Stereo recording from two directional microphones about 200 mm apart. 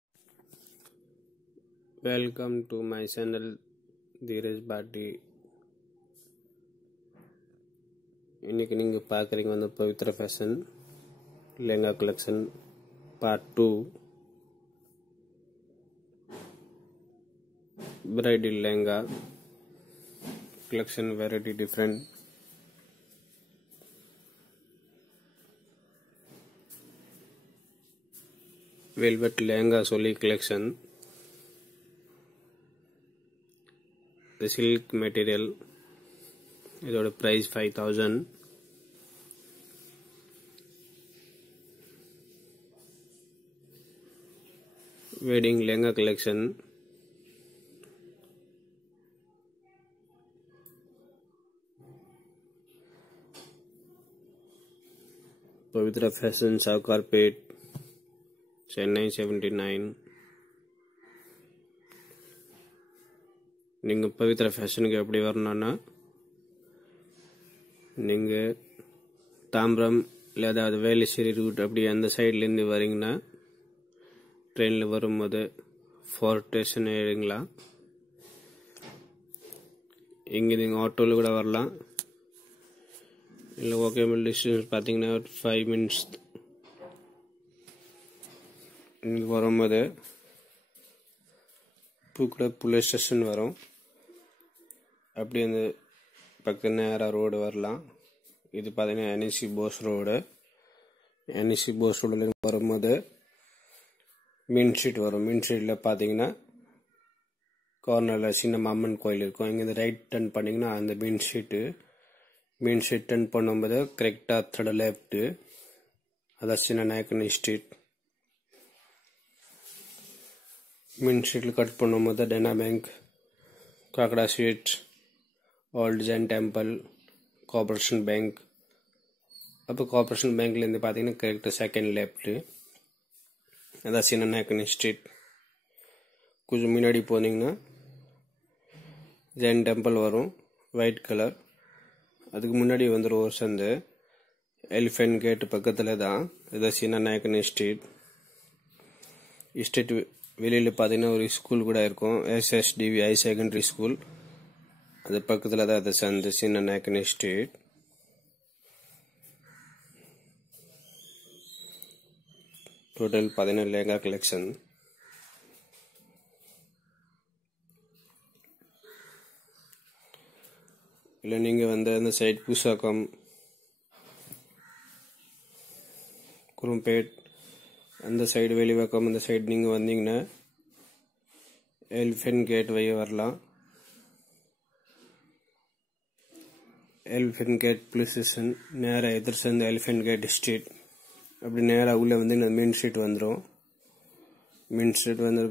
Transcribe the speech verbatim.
Welcome to my channel Dheeraj Bhatti. இன்னைக்கு நீங்க பார்க்கறீங்க வந்து Pavithra fashion lehenga collection part two bridal lehenga collection variety different. Velvet lehenga soli collection. The silk material is at a price five thousand. Wedding lehenga collection. Pavitra Fashion South Carpet, Chennai seventy-nine. நீங்க பவித்ரா ஃபேஷனுக்கு எப்படி வரணும்னா நீங்க தாம்பரம் இல்ல அதாவது வேலிச்சேரி root அப்படி அந்த சைடுல இருந்து வரீங்கன்னா ட்ரெயின்ல வரும்போது ஃபோர் ஸ்டேஷன் ஏறுங்களா. இங்க நீங்க ஆட்டோல கூட வரலாம். இல்ல வாக்கபிள் டிஸ்டன்ஸ் பாத்தீங்கன்னா five மினிட்ஸ். இங்க வரும்போது பூக்கடை போலீஸ் ஸ்டேஷன் வரும். அப்படி அந்த பக்கம் நேரா ரோடு வரலாம். இது பாத்தீங்கன்னா N E C Bose road. N E C Bose ரோடுல வரும்போது மீன் ஸ்ட்ரீட் வரும். மீன் ஸ்ட்ரீட்ல பாத்தீங்கன்னா கார்னர்ல சின்ன அம்மன் கோயில் இருக்கும். இங்க ரைட் டர்ன் பண்ணீங்கன்னா அந்த மீன் ஸ்ட்ரீட் மீன் ஸ்ட்ரீட் டர்ன் பண்ணும்போது கரெக்டா தட லெஃப்ட் அதான் சின்ன நாயக்கனி ஸ்ட்ரீட். மீன் ஸ்ட்ரீட்ல கட் பண்ணும்போது டெனா bank, காக்கடா sweet, volt Jain temple, cooperation bank. அப்போ கோஆபரேஷன் பேங்க்ல இருந்து பாத்தீங்கன்னா கரெக்டா செகண்ட் லெஃப்ட் அதான் சின்ன நாயக்கனி ஸ்ட்ரீட். கொஞ்சம் முன்னாடி போனீங்கன்னா ஜெயின் டெம்பிள் வரும் ஒயிட் கலர். அதுக்கு முன்னாடி வந்துடும் ஒரு சந்து எலிஃபென்ட் கேட் பக்கத்துல தான் இதான் சின்ன நாயக்கனி ஸ்ட்ரீட். ஸ்ட்ரீட் வெளியில பாத்தீங்கன்னா ஒரு ஸ்கூல் கூட இருக்கும், S S D V I secondary school. அது பக்கத்துல தான் அது சந்து சின்ன நாயக்கனி ஸ்ட்ரீட். டோட்டல் பாத்தீங்கன்னா லெஹங்கா கலெக்ஷன். இல்ல நீங்க வந்து அந்த சைட் பூசாக்கம், குரும்பேட் அந்த சைடு வெளிவாக்கம் அந்த சைடு நீங்க வந்தீங்கன்னா எலிஃபென்ட் கேட் வழியா வரலாம். எலிஃபென்ட் கேட் போலீஸ் ஸ்டேஷன் நேரா எதிர் சேர்ந்து எலிஃபென்ட் கேட் ஸ்ட்ரீட். அப்படி நேரா உள்ள வந்து மீன் ஸ்ட்ரீட் வந்துடும். மீன் ஸ்ட்ரீட் வந்து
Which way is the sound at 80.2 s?
10° left (ahead or behind).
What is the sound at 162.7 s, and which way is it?
Speech, 5° left (ahead or behind).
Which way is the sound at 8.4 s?
15° left (ahead or behind).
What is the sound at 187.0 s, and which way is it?
Speech, 10° left (ahead or behind).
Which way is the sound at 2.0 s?
15° left (ahead or behind).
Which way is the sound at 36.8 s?
5° left (ahead or behind).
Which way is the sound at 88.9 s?
5° left (ahead or behind).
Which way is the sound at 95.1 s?
5° left (ahead or behind).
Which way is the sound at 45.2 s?
5° left (ahead or behind).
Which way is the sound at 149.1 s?
10° left (ahead or behind).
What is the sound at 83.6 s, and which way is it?
A man's voice, centre (ahead or behind).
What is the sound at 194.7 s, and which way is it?
Speech, 15° left (ahead or behind).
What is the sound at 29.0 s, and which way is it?
Speech, centre (ahead or behind).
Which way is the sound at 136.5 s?
5° left (ahead or behind).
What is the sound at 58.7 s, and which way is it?
Speech, centre (ahead or behind).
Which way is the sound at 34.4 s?
5° left (ahead or behind).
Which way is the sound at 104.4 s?
10° left (ahead or behind).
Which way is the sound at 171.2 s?
Centre (ahead or behind).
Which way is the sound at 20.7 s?
5° left (ahead or behind).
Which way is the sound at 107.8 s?
10° left (ahead or behind).